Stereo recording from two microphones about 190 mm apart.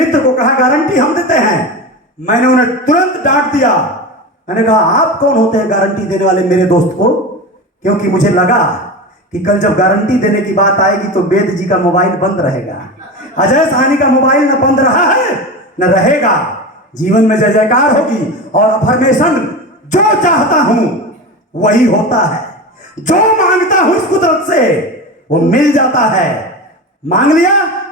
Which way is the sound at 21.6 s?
40° left (ahead or behind).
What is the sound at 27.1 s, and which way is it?
A man's voice, 40° left (ahead or behind).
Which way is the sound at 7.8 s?
40° left (ahead or behind).